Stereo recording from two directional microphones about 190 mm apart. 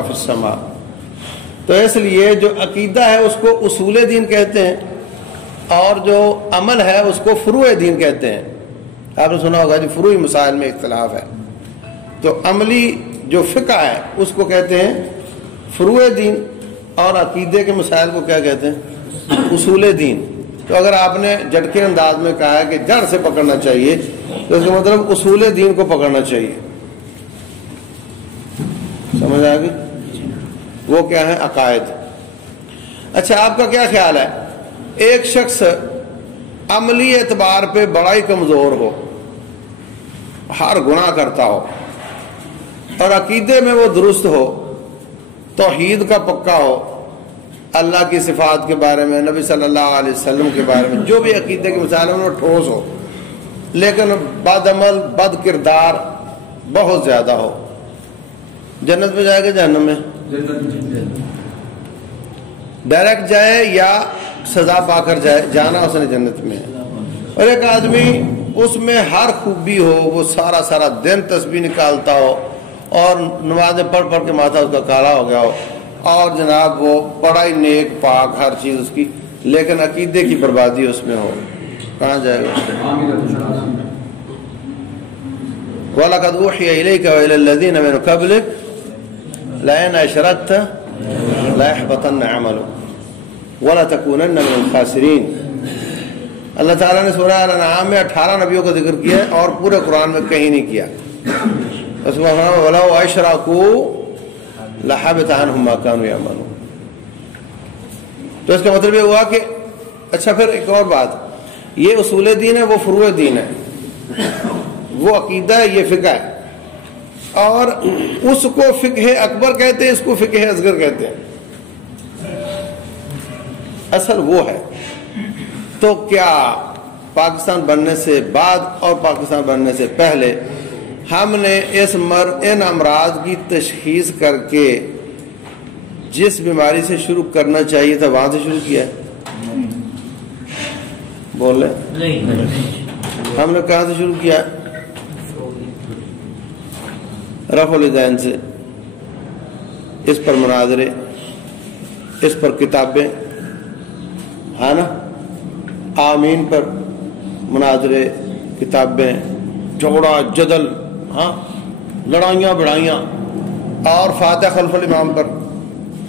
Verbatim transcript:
फिस्समा। तो इसलिए जो अकीदा है उसको उसूल दीन कहते हैं और जो अमल है उसको फुरूए दीन कहते हैं। आपने सुना होगा जी फुरूई मसाइल में इख्तिलाफ है, तो अमली जो फ़िक़्ह है उसको कहते हैं फुरूए दीन और अकीदे के मसाइल को क्या कहते हैं, उसूल दीन। तो अगर आपने झटके अंदाज में कहा है कि जड़ से पकड़ना चाहिए तो इसका मतलब उसूल दीन को पकड़ना चाहिए। समझ आ गई? वो क्या है, अकायद। अच्छा, आपका क्या ख्याल है, एक शख्स अमली एतबार पे बड़ा ही कमजोर हो, हर गुनाह करता हो और अकीदे में वो दुरुस्त हो, तौहीद का पक्का हो, अल्लाह की सिफात के बारे में, नबी सल्लल्लाहु अलैहि वसल्लम के बारे में जो भी अकीदे के मसाइल में वो ठोस हो, लेकिन बदअमल बद किरदार बहुत ज्यादा हो, जन्नत में जाएगा जहन्नम में? डायरेक्ट जाए या सजा पाकर जाए? जाना उसने जन्नत में है। और एक आदमी उसमें हर खूबी हो, वो सारा सारा दिन तस्बीह निकालता हो और नमाज़ें पढ़ पढ़ के माथा उसका काला हो गया हो और जनाब वो बड़ा ही नेक पाक हर चीज उसकी, लेकिन अकीदे की बर्बादी उसमें हो, कहाँ जाएगा? वलक़द उहिया इलैका व इलल लज़ीना मिन क़ब्लिक लइन अशरकत लयहबतन्न अमलुक वलतकूनन्न मिनल खासिरीन। अल्लाह ताला ने सूरह अल-अनआम में अठारह नबियों का जिक्र किया और पूरे कुरान में कहीं नहीं किया। उसमें वलौ अशरकू लहबत अन्हुम मा कानू यअमलून। तो इसका मतलब ये हुआ कि अच्छा, फिर एक और बात, ये उसूल दीन है, वो फुरूए दीन है, वो अकीदा है, ये फ़िक़्ह है, और उसको फ़िक़्ह अकबर कहते हैं, इसको फ़िक़्ह असगर कहते हैं। असल वो है। तो क्या पाकिस्तान बनने से बाद और पाकिस्तान बनने से पहले हमने इस मर इन अमराज की तशखीस करके जिस बीमारी से शुरू करना चाहिए था वहां से शुरू किया है? बोले नहीं, हमने कहां से शुरू किया? रफ़ुल ज़हन से। इस पर मुनाज़रे, इस पर किताबें, है ना, आमीन पर मुनाज़रे, किताबें, झगड़ा जदल, हाँ, लड़ाइयाँ बढ़ाइयाँ, और फातिहा खल्फुल इमाम पर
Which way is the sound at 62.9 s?
45° left (ahead or behind).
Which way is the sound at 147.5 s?
40° left (ahead or behind).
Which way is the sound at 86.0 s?
45° left (ahead or behind).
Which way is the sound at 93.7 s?
45° left (ahead or behind).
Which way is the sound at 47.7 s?
40° left (ahead or behind).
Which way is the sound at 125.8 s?
40° left (ahead or behind).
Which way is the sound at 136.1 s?
40° left (ahead or behind).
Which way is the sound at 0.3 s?
45° left (ahead or behind).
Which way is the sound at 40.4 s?
40° left (ahead or behind).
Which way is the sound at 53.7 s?
45° left (ahead or behind).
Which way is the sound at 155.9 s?
35° left (ahead or behind).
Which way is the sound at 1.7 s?
45° left (ahead or behind).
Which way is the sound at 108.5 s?
45° left (ahead or behind).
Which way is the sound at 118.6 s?
40° left (ahead or behind).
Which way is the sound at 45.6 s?
40° left (ahead or behind).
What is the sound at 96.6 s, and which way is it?
A man's voice, 45° left (ahead or behind).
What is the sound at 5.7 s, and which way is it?
Speech, 45° left (ahead or behind).